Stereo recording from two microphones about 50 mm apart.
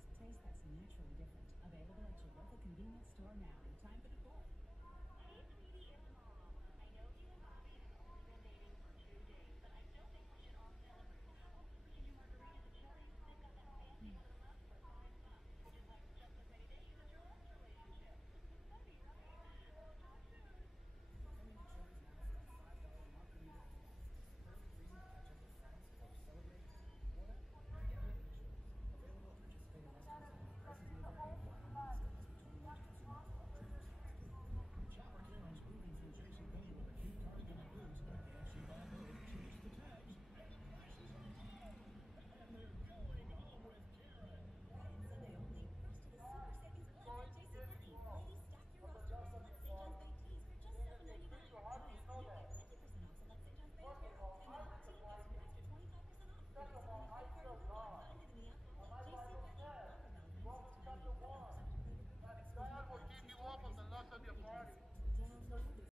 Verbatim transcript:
Taste that's naturally different. Available at your local convenience store now. Time for the boy. Hey, sweetie, it's Mom. I know you and Bobby have only been dating for two days, but I still think we should all celebrate. Oh, we can do margaritas and cherries. They've got that fancy little mug for five bucks, which is like just as many days as your last relationship. That'd be right. Oh, talk soon. I mean, cherries now for a five dollar margarita. Perfect reason to catch up with friends or celebrate. Whatever. Get rid of the cherries. Available at participating restaurants. Shopper Karen is moving through JCPenney with a cute cardigan and boots, and she bought her, choose the tags, and the prices are low. And they're going home with Karen. Sunday only. First to the super savings month at JCPenney. Ladies, stack your roster with select Saint John's baked teas for just seven ninety-nine. Guys, you get fifty percent off select Saint John's baked beer, and then tea gets you extra twenty-five percent off. For this only five card of find it in the app at JCPenney. That will keep you up on the last of your party.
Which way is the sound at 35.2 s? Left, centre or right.
Centre.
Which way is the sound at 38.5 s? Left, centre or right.
Centre.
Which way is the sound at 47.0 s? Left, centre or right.
Centre.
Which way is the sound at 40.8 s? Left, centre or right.
Centre.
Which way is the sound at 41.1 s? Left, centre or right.
Centre.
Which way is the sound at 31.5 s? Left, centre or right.
Centre.